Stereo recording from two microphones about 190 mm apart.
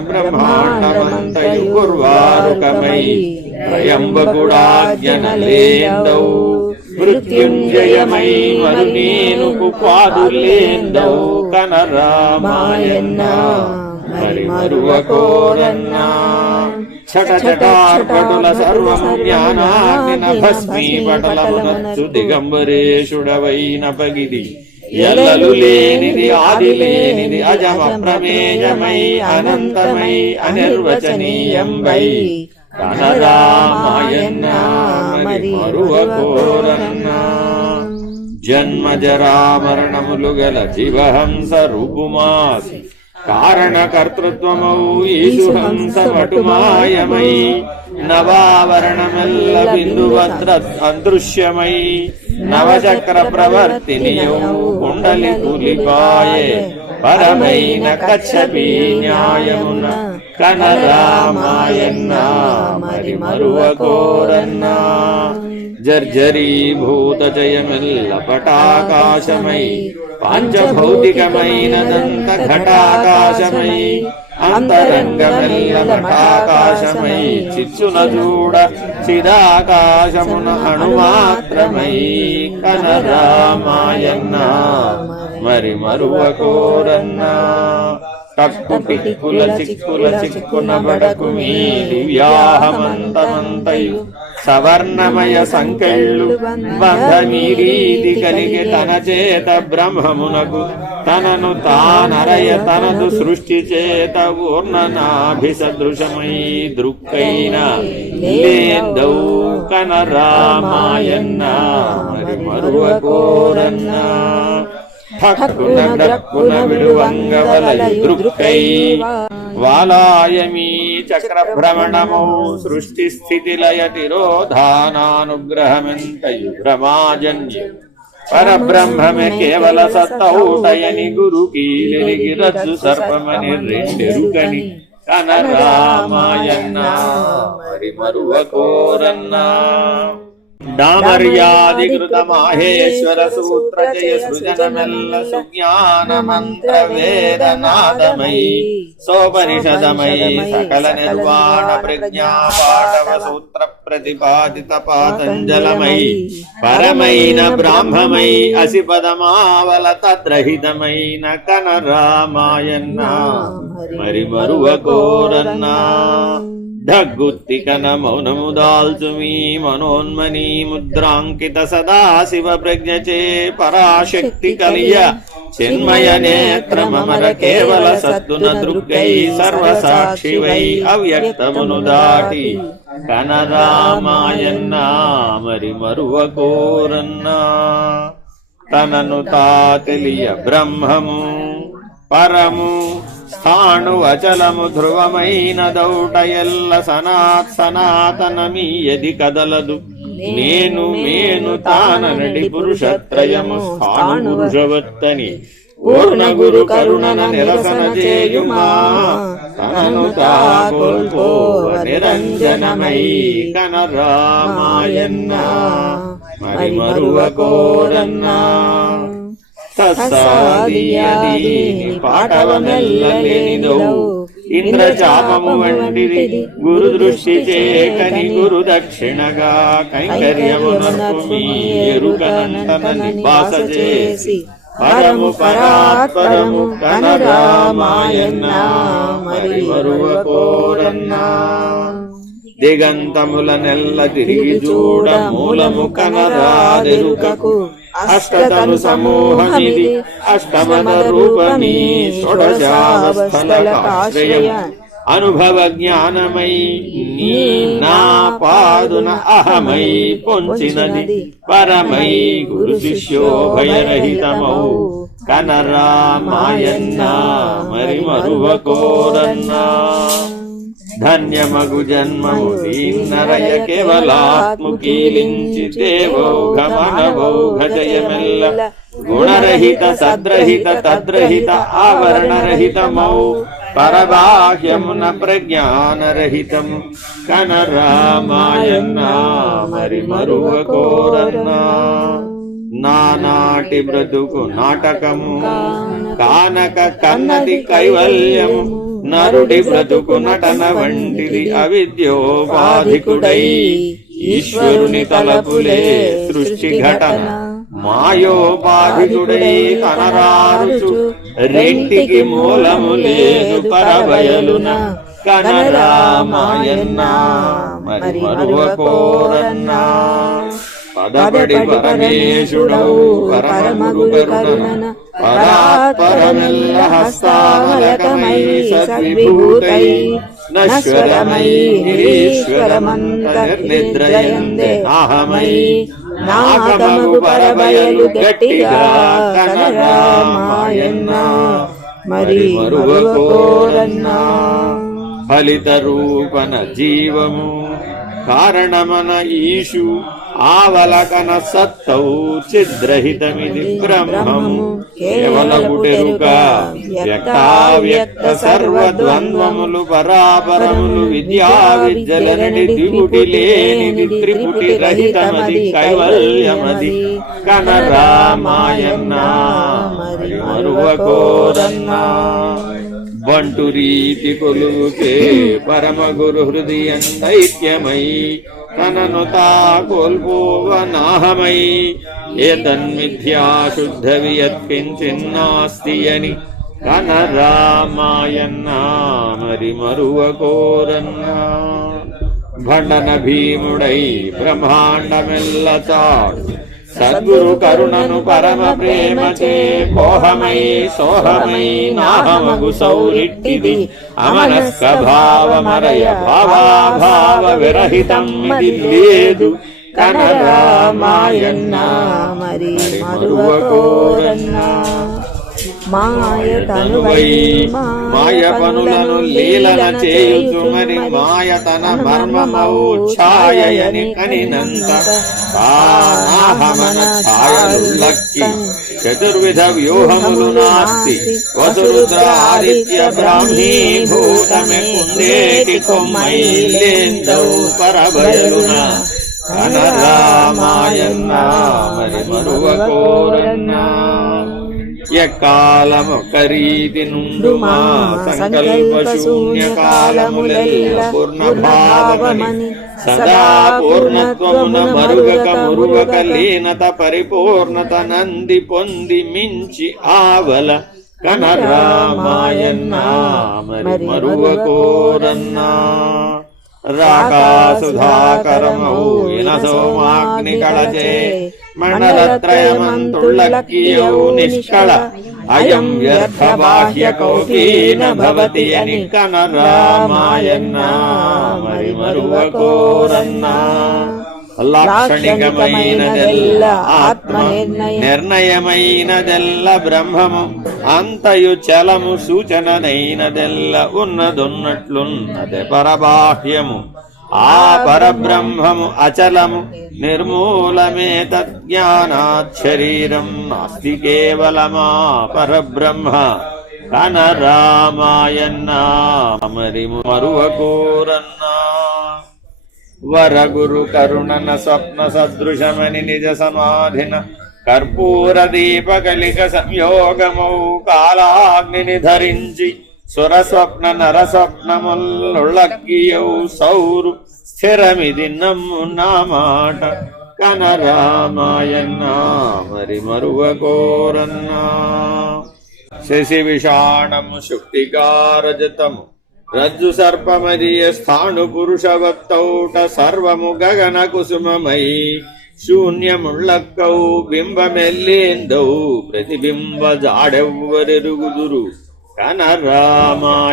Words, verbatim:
బ్రహ్మాండమంతయుర్వారుకమై త్రయంబకుడాజ్ఞనలేందౌ మృత్యుంజయమై మరునేనుకు పాదులేందౌ కనరామాయన్న మరి మరువకోరన్నా చటచటార్పటుల సర్వం జ్ఞానాగ్నిన భస్మీపటలమునచ్చు దిగంబరేశుడవైన పగిది ఎల్లలు లేనిది ఆది లేనిది అజమ ప్రమేయమై అనంతమై అనిర్వచనీయంబై కనరామాయన్న మరి మరువకోరన్నా జన్మ జరా మరణములు గల జీవహంస రూపుమాసి కారణ కర్తృత్వమౌ ఈశుహంస వటుమాయమై నవావరణమెల్ల బిందువద్ర అదృశ్యమై నవచక్ర ప్రవర్తినియౌ కుండలి కులిపాయే పరమైన కచ్చపి న్యాయమున కనరామాయన్న మరి మరువకోరన్నా జర్జరీభూత జయమెల్ల పటాకాశమై పంచభౌతికమైనదంత ఘటాకాశమై అంతరంగమెల్ల ఘటాకాశమై చిచ్చున చూడ చిదాకాశమున అణుమాత్రమై కనరామాయన్న మరి మరువకోరన్నా టక్కు టిక్కుల చిక్కుల చిక్కున బడకు మీ దివ్యాహమంతమంతయు సవర్ణమయ సంకెళ్ళు బంధనీరీతి కలిగి తన చేత బ్రహ్మమునకు తనను తానరయ తనదు సృష్టి చేత ఊర్ణనాభిసదృశమై దృక్కైన లేందౌ కనరామాయన్న మరి మరువకోరన్నా ఠక్కున డక్కున విడువంగవలయ దృక్కై వాలాయమీ చక్రభ్రమణమౌ సృష్టి స్థితి లయ తిరోధానానుగ్రహమెంతయు భ్రమాజన్యం పరబ్రహ్మమే కేవల సత్తౌటయని గురుకీలెరిగి రజ్జు సర్పమని రెండెరుకని కనరామాయన్న మరి మరువకోరన్నా డామర్యాదికృత మాహేశ్వర సూత్ర జయ సృజనమెల్ల సుజ్ఞాన మంత్ర వేదనాదమై సోపనిషదమై సకల నిర్వాణ ప్రజ్ఞా పాఠవ సూత్ర ప్రతిపాదిత పాతంజలమై పరమైన బ్రాహ్మమై అసిపదమావల తద్రహితమైన కనరామాయన్న మరి మరువకోరన్నా ఢగ్గుత్తికన మౌనము దాల్చుమీ మనోన్మనీ ముద్రాంకిత సదాశివ ప్రజ్ఞచే పరాశక్తి కలియ చిన్మయ నేత్రమర కేవల సద్దున దృక్కై సర్వసాక్షివై అవ్యక్తమును దాటి కనరామాయన్న మరి మరువకోరన్నా తనను తా తెలియ బ్రహ్మము పరము స్థాణు అచలము ధ్రువమైన దౌటయల్ల సనాత్ సనాతనమీయది కదలదు నేను మేను తాననడి పురుషత్రయము స్థాణు పురుషవత్తని పూర్ణ గురు కరుణన నిరసన చేయుమా తనను తాకొల్పోవ నిరంజనమై కనరామాయన్న మరి మరువకోరన్నా సత్సాదీయదీని పాఠవమెల్లలేనిదౌ ఇంద్రచాపము వంటిది గురు దృష్టి చేకని గురు దక్షిణగా కైంకర్యమునర్పు మీ ఎరుకనంతన నివాస చేసి పరము పరాత్పరము కనరామాయన్న మరి మరువకోరన్నా దిగంతముల నెల్ల తిరిగి చూడ మూలము కనరాదెరుకకు అష్టతను సమూహమిది అష్టమన రూపమీ షోడశావస్థలకాశ్రయం అనుభవ జ్ఞానమై నీ నా పాదున అహమై పొంచినది పరమై గురు శిష్యోభయరహితమౌ కనరామాయన్న మరి మరువకోరన్నా ధన్యమగు జన్మము దీన్నరయ కేవలాత్ముకీలించి దేవౌఘమనభౌఘజయమెల్ల గుణరహిత సద్రహిత తద్రహిత ఆవరణరహితమౌ పరబాహ్యమున ప్రజ్ఞానరహితము కనరామాయన్నా మరి మరువ కోరన్నా నానాటి బ్రతుకు నాటకము కానక కన్నది కైవల్యము నరుడి బ్రతుకు నటన వంటిది అవిద్యోపాధికుడై ఈశ్వరుని తలపులే సృష్టి ఘటన మాయోపాధికుడై కనరారుచు రెంటికి మూలము లేదు పరబయలున కనరామాయన్నా మరి మరువ కోరన్నా పదపడి పరమేశుడవు పరమగు కరుణన పరాత్పరమెల్ల హస్తామలకమై సద్విభూతై నశ్వరమై నిరీశ్వరమంత నిర్నిద్రయందే నాహమై నాకమగు పరబయలు గట్టిగా కనరామాయన్నా మరి మరువ కోరన్నా ఫలిత రూపన జీవము కారణమన ఈశు ఆవలకన సత్తౌ చిద్రహితమిది బ్రహ్మము కేవలపుటెరుక వ్యక్తావ్యక్త సర్వద్వంద్వములు పరాపరములు విద్యా విద్యలనడి ద్విపుటి లేనిది త్రిపుటి రహితమది కైవల్యమది కనరామాయన్నా మరి మరువ కోరన్నా బంటు రీతి కొలుకే పరమ గురు హృదయం దైత్యమై తనను తా కోల్పోవనాహమై ఏతన్మిథ్యా శుద్ధ వియత్కించిన్నాస్తి అని కనరామాయన్నా మరి మరువ కోరన్నా భండన భీముడై బ్రహ్మాండమెల్ల చాడు సద్గురు కరుణను పరమ ప్రేమచే కోహమై సోహమై నాహమగు సౌరిట్టిది అమనస్క భావమరయ భావాభావ విరహితం ఇది లేదు కనరామాయన్నా మరి మరువ కోరన్నా మాయ తనువై మాయ పనులను లీలన చేయుచు మరి మాయ తన మర్మమౌ ఛాయని కనినంత తానాహమన ఛాయలుల్లక్కి చతుర్విధ వ్యూహములు నాస్తి వసురుద్ర ఆదిత్య బ్రాహ్మీ భూతమె కుందేటి కొమ్మై లేందౌ పరబయలున కనరామాయన్నా మరి మరువ కోరన్నా ఎకాలము కరీతి నుండుమా సంకల్ప శూన్య కాలములెల్ల పూర్ణ భావమని సదా పూర్ణత్వమున మరుగక మురుగక లీనత పరిపూర్ణత నంది పొంది మించి ఆవల కనరామాయన్నా మరి మరువ కోరన్నా రాకా సుధాకరమౌ ఇన సోమాగ్ని కళచే మండలత్రయమంతుళ్ళక్కియౌ నిష్కళ అయం వ్యర్థ బాహ్య కౌపీన భవతి అని కనరామాయన్నా మరి మరువ కోరన్నా లాక్షణికమైనదెల్ల ఆత్మ నిర్ణయమైనదెల్ల బ్రహ్మము అంతయు చలము సూచననైనదెల్ల ఉన్నదున్నట్లున్నదే పరబాహ్యము ఆ పరబ్రహ్మము అచలము నిర్మూలమే తజ్ఞానాత్ శరీరం నాస్తి కేవలమా పరబ్రహ్మ కనరామాయన్నా మరి మరువ కోరన్నా వరగురు కరుణన స్వప్న సదృశమని నిజ సమాధిన కర్పూర దీపకలిక సంయోగమౌ కాలాగ్నిని ధరించి సురస్వప్న నరస్వప్నముల్లక్కియౌ సౌరు స్థిరమిది నమ్ము నా మాట కనరామాయన్నా మరి మరువ కోరన్నా శశి విషాణము శుక్తికారజతము రజ్జు సర్పమదియ స్థాణు పురుషవత్తౌట సర్వము గగన కుసుమమై శూన్యముళ్ళక్కౌ బింబమెల్లేందౌ ప్రతిబింబ జాడెవ్వరెరుగుదురు కనరామాయ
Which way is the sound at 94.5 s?
45° right (ahead or behind).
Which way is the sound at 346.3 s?
45° right (ahead or behind).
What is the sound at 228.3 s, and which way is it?
Mantra, 40° right (ahead or behind).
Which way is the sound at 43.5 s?
50° right (ahead or behind).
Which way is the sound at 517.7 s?
45° right (ahead or behind).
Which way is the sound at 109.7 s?
40° right (ahead or behind).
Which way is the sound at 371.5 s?
30° right (ahead or behind).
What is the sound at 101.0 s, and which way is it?
Mantra, 40° right (ahead or behind).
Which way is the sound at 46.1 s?
50° right (ahead or behind).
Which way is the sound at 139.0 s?
55° right (ahead or behind).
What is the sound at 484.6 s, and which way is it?
Mantra, 45° right (ahead or behind).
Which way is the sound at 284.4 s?
30° right (ahead or behind).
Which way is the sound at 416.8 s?
50° right (ahead or behind).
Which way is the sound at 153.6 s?
45° right (ahead or behind).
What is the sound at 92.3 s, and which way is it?
Mantra, 40° right (ahead or behind).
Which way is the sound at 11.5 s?
45° right (ahead or behind).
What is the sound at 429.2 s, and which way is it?
Speech, 50° right (ahead or behind).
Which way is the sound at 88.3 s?
50° right (ahead or behind).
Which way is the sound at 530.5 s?
50° right (ahead or behind).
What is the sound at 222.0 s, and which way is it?
Music, 40° right (ahead or behind).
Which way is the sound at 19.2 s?
45° right (ahead or behind).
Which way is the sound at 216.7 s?
45° right (ahead or behind).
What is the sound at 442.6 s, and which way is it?
Speech, 45° right (ahead or behind).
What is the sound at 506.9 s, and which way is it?
Speech, 40° right (ahead or behind).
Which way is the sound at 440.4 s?
40° right (ahead or behind).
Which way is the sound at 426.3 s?
50° right (ahead or behind).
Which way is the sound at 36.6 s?
55° right (ahead or behind).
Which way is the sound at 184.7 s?
40° right (ahead or behind).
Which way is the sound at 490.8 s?
45° right (ahead or behind).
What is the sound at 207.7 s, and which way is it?
Mantra, 45° right (ahead or behind).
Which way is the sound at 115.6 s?
45° right (ahead or behind).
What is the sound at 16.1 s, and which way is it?
Music, 45° right (ahead or behind).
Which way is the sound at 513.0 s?
45° right (ahead or behind).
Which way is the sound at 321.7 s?
50° right (ahead or behind).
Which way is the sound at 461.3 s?
45° right (ahead or behind).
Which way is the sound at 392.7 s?
50° right (ahead or behind).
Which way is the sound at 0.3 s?
50° right (ahead or behind).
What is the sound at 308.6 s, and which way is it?
Music, 40° right (ahead or behind).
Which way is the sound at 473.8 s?
45° right (ahead or behind).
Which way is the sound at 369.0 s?
40° right (ahead or behind).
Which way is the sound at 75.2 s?
50° right (ahead or behind).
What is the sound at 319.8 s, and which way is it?
Music, 45° right (ahead or behind).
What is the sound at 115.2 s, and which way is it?
Speech, 45° right (ahead or behind).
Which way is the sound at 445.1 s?
50° right (ahead or behind).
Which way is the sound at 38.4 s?
50° right (ahead or behind).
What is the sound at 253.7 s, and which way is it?
Speech, 45° right (ahead or behind).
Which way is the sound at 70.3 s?
50° right (ahead or behind).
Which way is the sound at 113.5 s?
45° right (ahead or behind).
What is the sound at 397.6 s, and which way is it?
Mantra, 40° right (ahead or behind).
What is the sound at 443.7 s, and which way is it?
Music, 50° right (ahead or behind).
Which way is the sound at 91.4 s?
45° right (ahead or behind).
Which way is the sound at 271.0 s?
40° right (ahead or behind).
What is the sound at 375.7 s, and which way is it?
Mantra, 55° right (ahead or behind).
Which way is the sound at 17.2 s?
50° right (ahead or behind).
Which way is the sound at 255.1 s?
40° right (ahead or behind).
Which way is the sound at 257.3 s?
Centre (ahead or behind).